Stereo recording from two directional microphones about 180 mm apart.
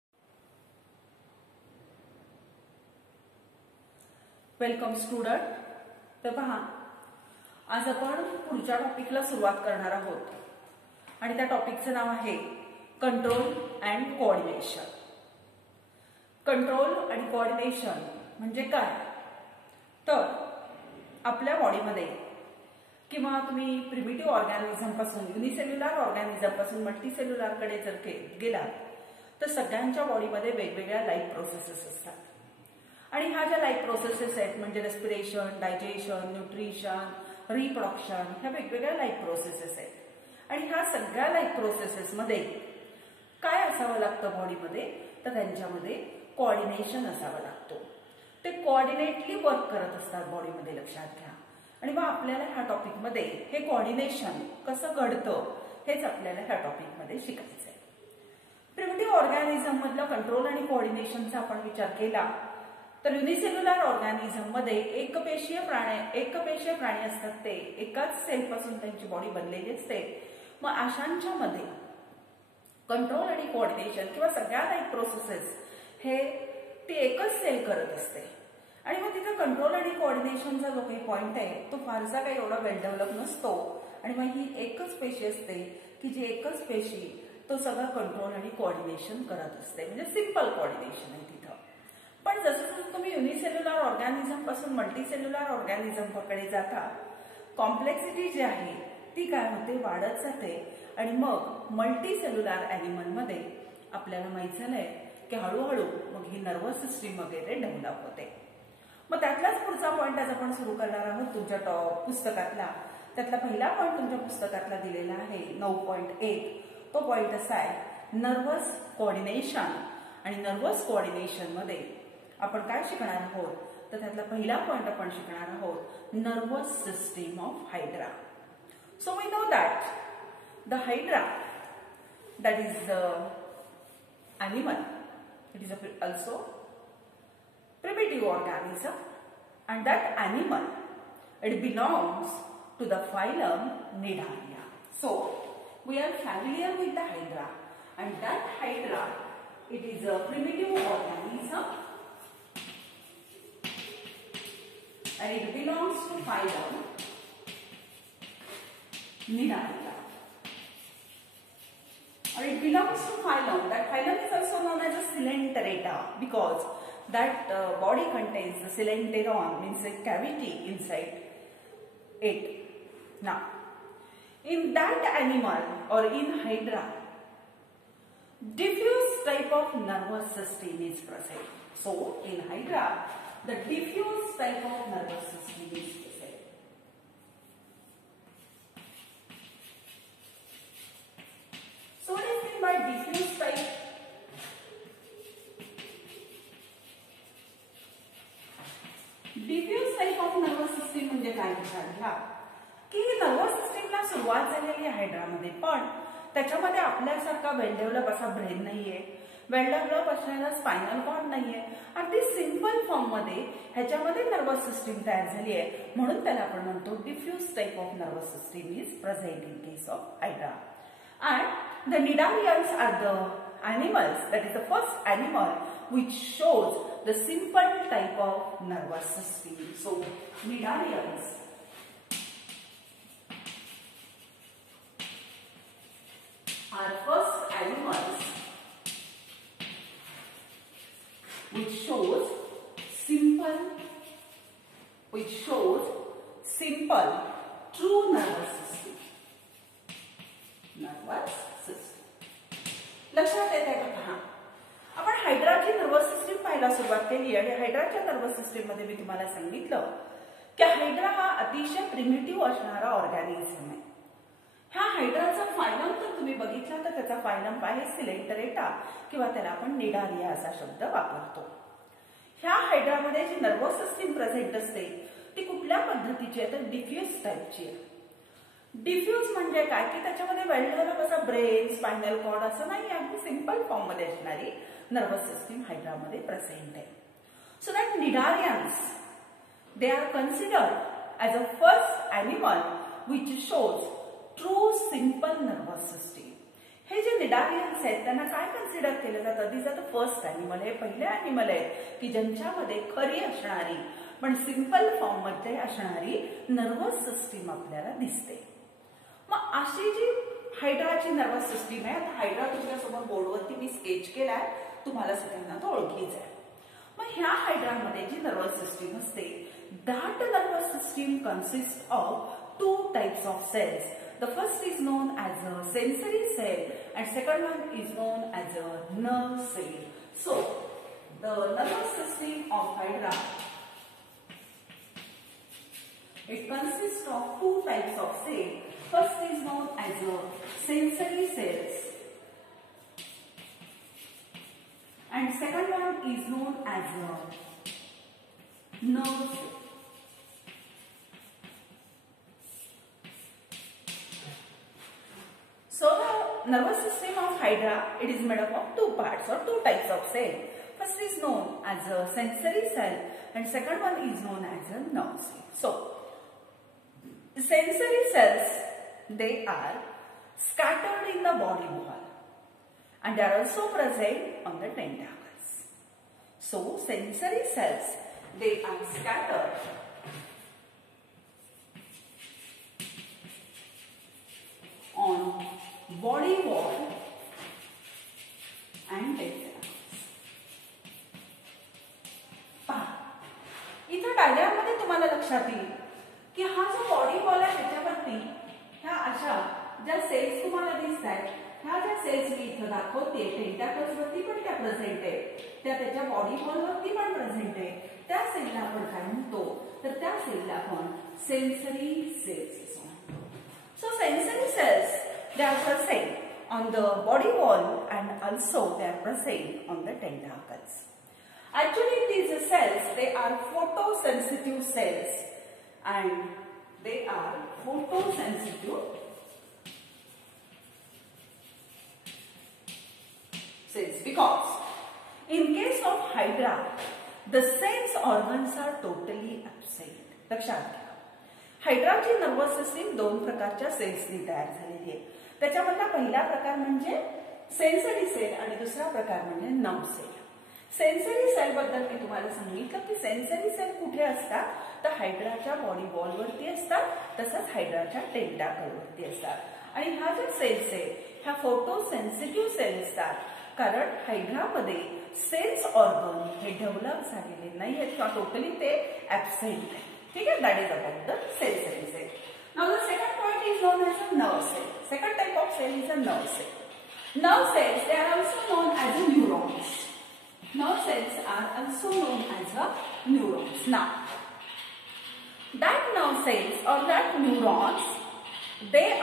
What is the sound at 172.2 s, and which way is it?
A woman's voice, 10° left (ahead or behind).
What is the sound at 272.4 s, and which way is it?
A woman's voice, 10° left (ahead or behind).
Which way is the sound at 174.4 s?
5° left (ahead or behind).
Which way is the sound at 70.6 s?
10° left (ahead or behind).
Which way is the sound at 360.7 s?
10° left (ahead or behind).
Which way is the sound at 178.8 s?
10° left (ahead or behind).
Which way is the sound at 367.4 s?
5° left (ahead or behind).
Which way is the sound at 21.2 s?
5° left (ahead or behind).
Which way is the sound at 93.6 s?
10° left (ahead or behind).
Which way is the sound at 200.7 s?
Centre (ahead or behind).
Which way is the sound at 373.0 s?
10° left (ahead or behind).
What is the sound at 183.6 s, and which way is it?
A woman's voice, 10° left (ahead or behind).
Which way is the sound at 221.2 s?
5° left (ahead or behind).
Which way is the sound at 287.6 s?
5° left (ahead or behind).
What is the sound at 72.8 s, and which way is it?
A woman's voice, 10° left (ahead or behind).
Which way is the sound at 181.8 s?
10° left (ahead or behind).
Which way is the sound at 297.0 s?
5° left (ahead or behind).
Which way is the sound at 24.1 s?
10° left (ahead or behind).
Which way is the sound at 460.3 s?
10° right (ahead or behind).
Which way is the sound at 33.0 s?
10° left (ahead or behind).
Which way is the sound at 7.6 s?
10° left (ahead or behind).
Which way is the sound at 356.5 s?
10° left (ahead or behind).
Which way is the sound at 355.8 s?
15° left (ahead or behind).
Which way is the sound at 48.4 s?
5° left (ahead or behind).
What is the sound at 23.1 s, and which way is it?
A woman's voice, 10° left (ahead or behind).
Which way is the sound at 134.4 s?
10° left (ahead or behind).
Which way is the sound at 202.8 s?
10° left (ahead or behind).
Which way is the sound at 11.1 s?
5° left (ahead or behind).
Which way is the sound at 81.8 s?
15° left (ahead or behind).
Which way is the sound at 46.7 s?
10° left (ahead or behind).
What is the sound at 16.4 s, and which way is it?
A woman's voice, 10° left (ahead or behind).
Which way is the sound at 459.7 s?
10° left (ahead or behind).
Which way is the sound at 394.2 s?
Centre (ahead or behind).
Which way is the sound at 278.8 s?
10° left (ahead or behind).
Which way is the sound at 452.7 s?
10° left (ahead or behind).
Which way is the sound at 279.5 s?
10° left (ahead or behind).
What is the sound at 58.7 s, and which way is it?
A woman's voice, 15° left (ahead or behind).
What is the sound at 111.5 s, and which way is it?
A woman's voice, 15° left (ahead or behind).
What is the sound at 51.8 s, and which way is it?
A woman's voice, 10° left (ahead or behind).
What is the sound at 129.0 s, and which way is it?
A woman's voice, 10° left (ahead or behind).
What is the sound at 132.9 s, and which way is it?
A woman's voice, 10° left (ahead or behind).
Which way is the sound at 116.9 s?
15° left (ahead or behind).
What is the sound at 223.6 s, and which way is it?
A woman's voice, 10° left (ahead or behind).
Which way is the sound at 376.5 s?
5° left (ahead or behind).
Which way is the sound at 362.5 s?
10° left (ahead or behind).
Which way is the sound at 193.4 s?
10° left (ahead or behind).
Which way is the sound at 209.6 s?
10° left (ahead or behind).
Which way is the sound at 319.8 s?
10° left (ahead or behind).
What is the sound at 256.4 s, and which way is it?
A woman's voice, 5° left (ahead or behind).